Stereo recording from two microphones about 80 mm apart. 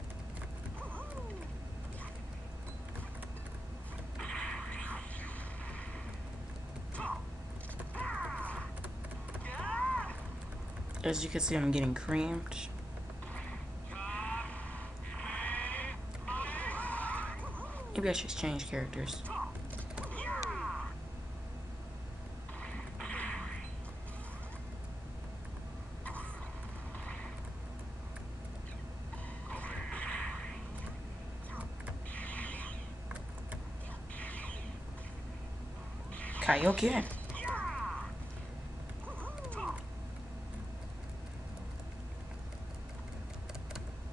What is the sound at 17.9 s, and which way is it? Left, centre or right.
Speech, centre.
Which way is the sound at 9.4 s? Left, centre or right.
Centre.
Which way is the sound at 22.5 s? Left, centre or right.
Centre.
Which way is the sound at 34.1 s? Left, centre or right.
Centre.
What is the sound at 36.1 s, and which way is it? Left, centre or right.
Cat, centre.